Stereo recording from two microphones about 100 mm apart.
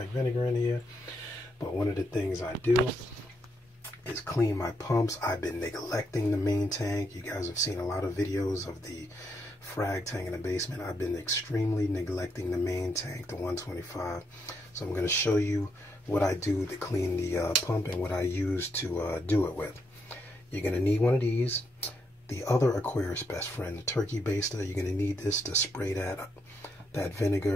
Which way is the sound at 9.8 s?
30° left (ahead or behind).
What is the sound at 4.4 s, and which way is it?
Speech, 30° left (ahead or behind).